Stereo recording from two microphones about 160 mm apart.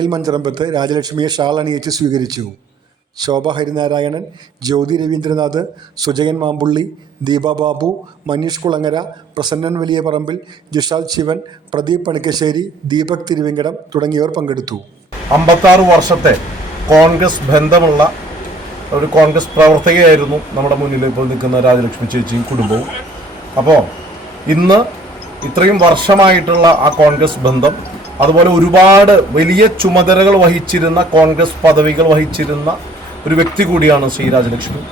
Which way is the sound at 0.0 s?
25° right (ahead or behind).